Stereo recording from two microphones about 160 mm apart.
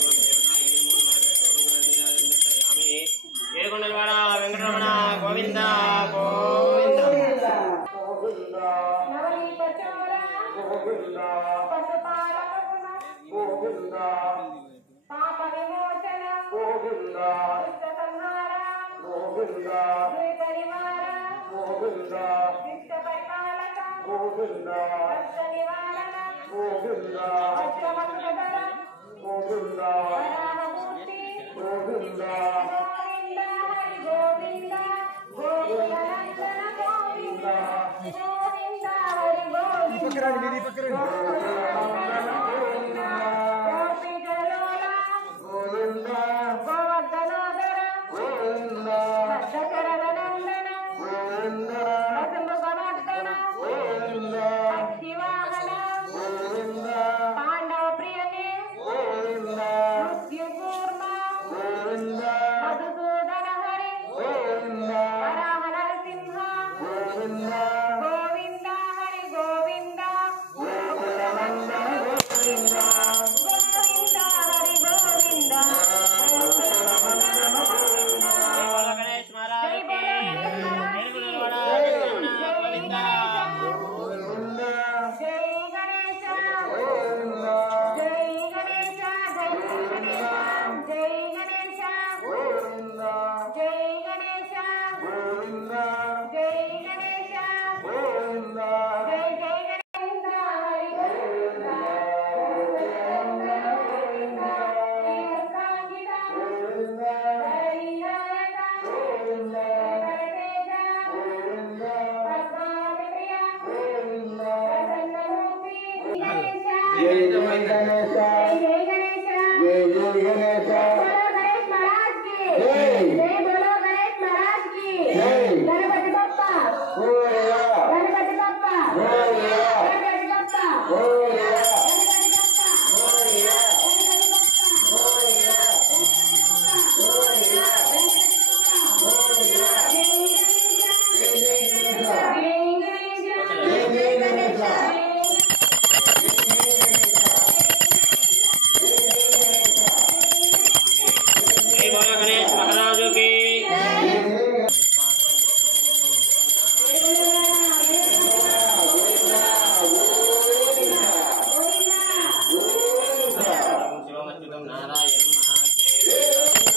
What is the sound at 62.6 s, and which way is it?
Music, 5° right (ahead or behind).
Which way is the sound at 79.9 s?
5° right (ahead or behind).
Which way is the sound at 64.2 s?
5° right (ahead or behind).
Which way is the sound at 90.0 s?
25° right (ahead or behind).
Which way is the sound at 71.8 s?
5° right (ahead or behind).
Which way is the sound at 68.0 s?
5° right (ahead or behind).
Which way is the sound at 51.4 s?
10° right (ahead or behind).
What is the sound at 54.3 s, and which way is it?
Music, 5° right (ahead or behind).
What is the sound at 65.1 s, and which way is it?
Music, 5° right (ahead or behind).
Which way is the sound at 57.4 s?
5° right (ahead or behind).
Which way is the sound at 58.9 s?
5° right (ahead or behind).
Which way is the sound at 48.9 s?
10° right (ahead or behind).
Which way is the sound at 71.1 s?
5° right (ahead or behind).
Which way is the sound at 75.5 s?
5° right (ahead or behind).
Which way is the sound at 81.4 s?
35° left (ahead or behind).